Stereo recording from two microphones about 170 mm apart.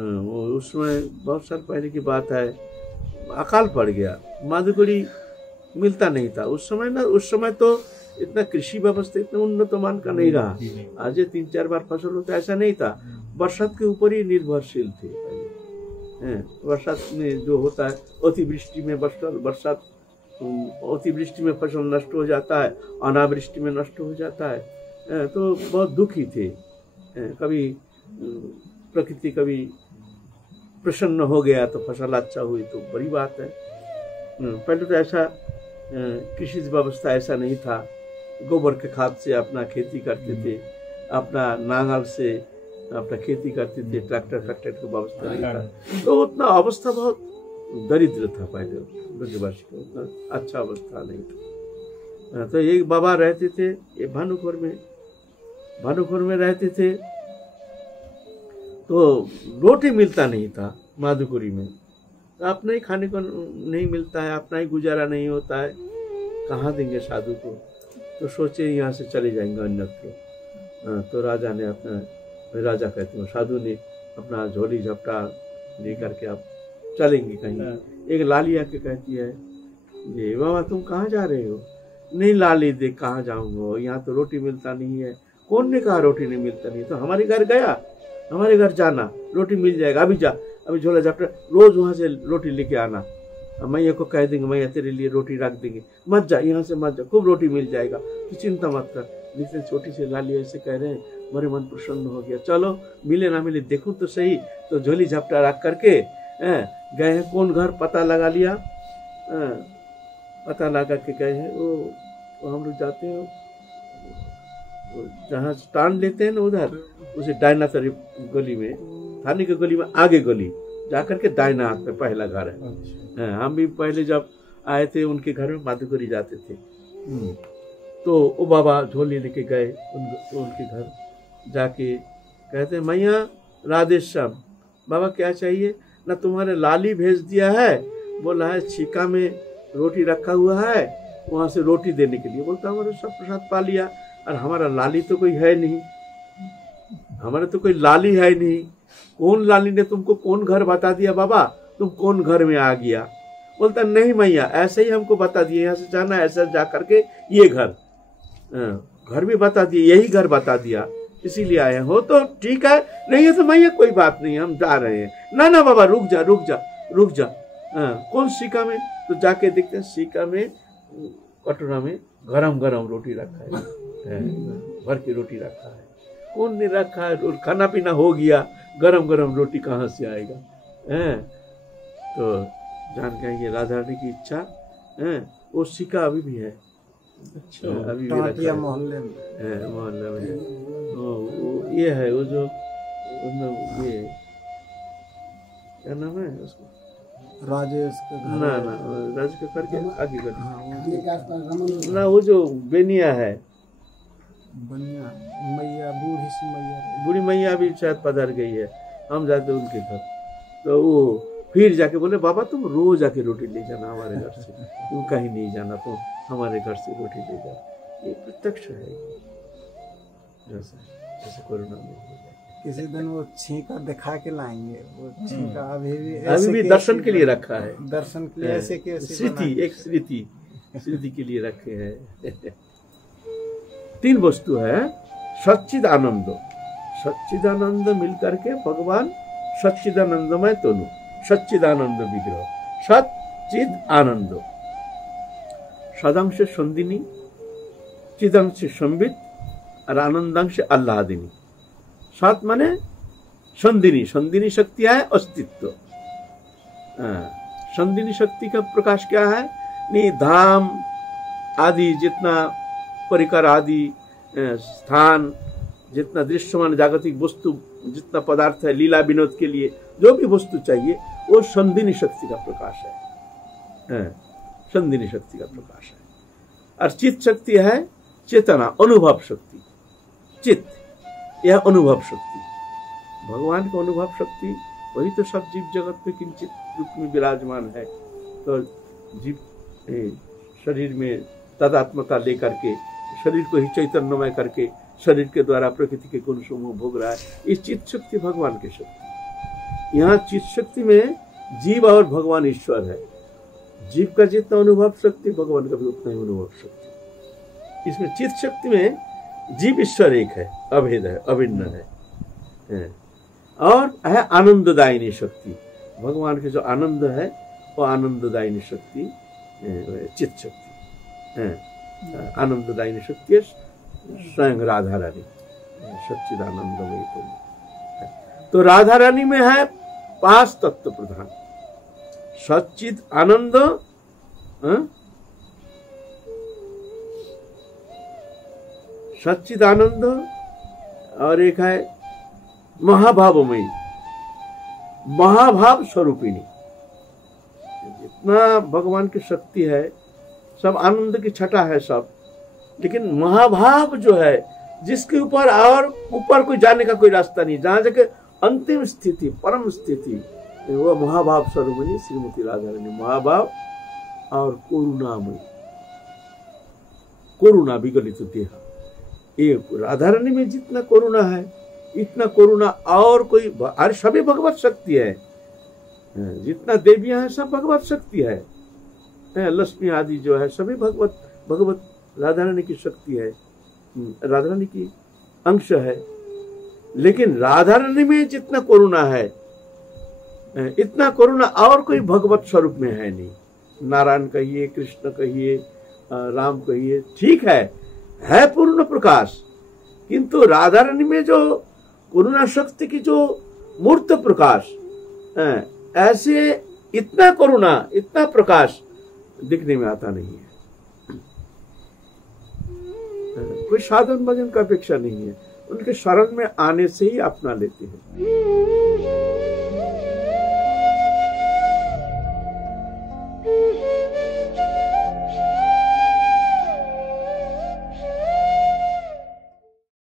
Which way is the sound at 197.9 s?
Centre (ahead or behind).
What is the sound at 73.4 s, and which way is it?
A man's voice, centre (ahead or behind).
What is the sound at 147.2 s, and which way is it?
Speech, 5° left (ahead or behind).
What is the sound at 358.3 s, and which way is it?
Speech, 10° left (ahead or behind).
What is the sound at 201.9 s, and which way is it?
Speech, centre (ahead or behind).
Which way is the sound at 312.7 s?
5° left (ahead or behind).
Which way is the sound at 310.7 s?
5° left (ahead or behind).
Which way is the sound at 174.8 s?
Centre (ahead or behind).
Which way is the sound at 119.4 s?
10° left (ahead or behind).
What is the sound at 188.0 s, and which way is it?
Speech, 20° right (ahead or behind).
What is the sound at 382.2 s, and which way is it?
Speech, 10° left (ahead or behind).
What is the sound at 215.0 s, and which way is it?
Speech, centre (ahead or behind).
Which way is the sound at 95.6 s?
10° left (ahead or behind).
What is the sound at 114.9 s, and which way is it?
Speech, 5° left (ahead or behind).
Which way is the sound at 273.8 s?
10° left (ahead or behind).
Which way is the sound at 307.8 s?
Centre (ahead or behind).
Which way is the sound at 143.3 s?
5° left (ahead or behind).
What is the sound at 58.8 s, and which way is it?
Speech, 5° left (ahead or behind).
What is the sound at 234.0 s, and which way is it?
Speech, 10° left (ahead or behind).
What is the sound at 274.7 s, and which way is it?
Speech, 5° left (ahead or behind).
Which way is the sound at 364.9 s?
5° left (ahead or behind).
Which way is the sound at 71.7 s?
Centre (ahead or behind).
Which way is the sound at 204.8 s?
Centre (ahead or behind).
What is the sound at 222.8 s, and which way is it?
Speech, 20° right (ahead or behind).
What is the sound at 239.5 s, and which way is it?
A man's voice, 15° left (ahead or behind).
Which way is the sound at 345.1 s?
10° left (ahead or behind).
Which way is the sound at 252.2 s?
5° left (ahead or behind).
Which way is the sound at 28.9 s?
10° left (ahead or behind).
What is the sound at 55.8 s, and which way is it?
Speech, centre (ahead or behind).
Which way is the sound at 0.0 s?
Centre (ahead or behind).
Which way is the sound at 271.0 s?
Centre (ahead or behind).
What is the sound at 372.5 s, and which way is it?
A man's voice, 5° left (ahead or behind).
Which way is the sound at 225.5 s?
20° right (ahead or behind).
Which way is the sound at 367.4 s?
10° left (ahead or behind).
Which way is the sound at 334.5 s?
10° left (ahead or behind).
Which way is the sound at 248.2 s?
10° left (ahead or behind).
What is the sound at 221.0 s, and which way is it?
Speech, centre (ahead or behind).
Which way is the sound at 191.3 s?
Centre (ahead or behind).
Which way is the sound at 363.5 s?
Centre (ahead or behind).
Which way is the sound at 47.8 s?
5° left (ahead or behind).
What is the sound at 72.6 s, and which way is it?
A man's voice, 15° left (ahead or behind).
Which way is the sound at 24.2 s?
5° left (ahead or behind).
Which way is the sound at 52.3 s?
5° left (ahead or behind).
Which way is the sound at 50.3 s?
5° left (ahead or behind).